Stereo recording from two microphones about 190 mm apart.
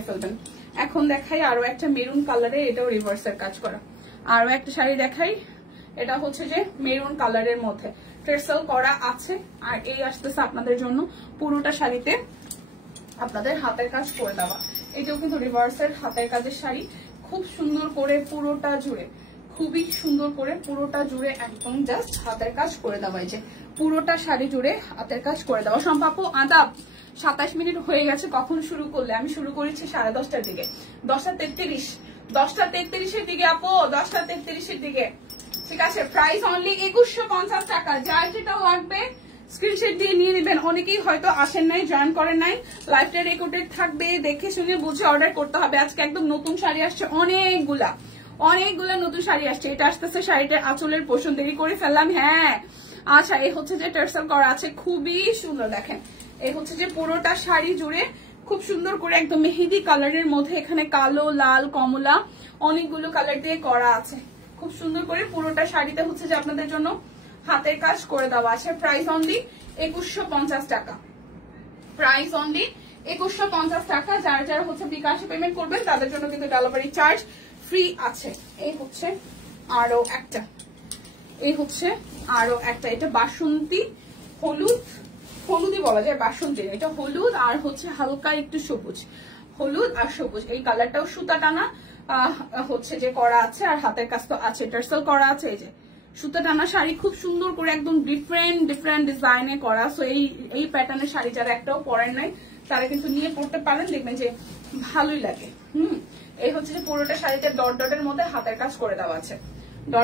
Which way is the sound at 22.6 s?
20° right (ahead or behind).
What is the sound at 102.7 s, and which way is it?
A woman's voice, 10° right (ahead or behind).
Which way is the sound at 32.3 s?
15° right (ahead or behind).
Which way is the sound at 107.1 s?
15° right (ahead or behind).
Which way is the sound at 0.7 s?
15° right (ahead or behind).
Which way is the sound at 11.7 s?
20° right (ahead or behind).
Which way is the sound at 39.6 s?
15° right (ahead or behind).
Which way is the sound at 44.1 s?
15° right (ahead or behind).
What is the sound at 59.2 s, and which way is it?
A woman's voice, 25° right (ahead or behind).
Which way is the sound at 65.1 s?
20° right (ahead or behind).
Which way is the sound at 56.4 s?
15° right (ahead or behind).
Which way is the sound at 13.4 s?
15° right (ahead or behind).